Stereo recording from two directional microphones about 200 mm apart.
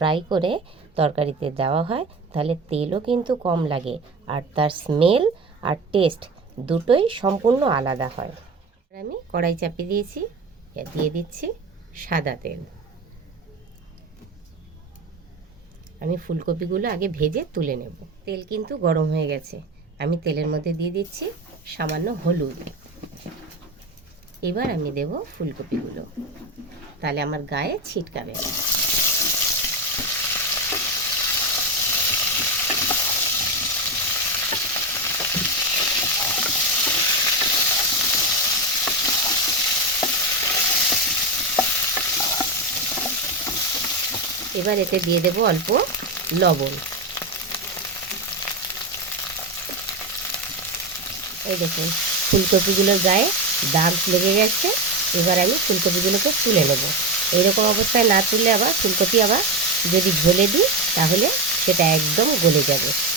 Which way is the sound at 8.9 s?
50° right (ahead or behind).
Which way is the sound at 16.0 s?
45° right (ahead or behind).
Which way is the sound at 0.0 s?
25° right (ahead or behind).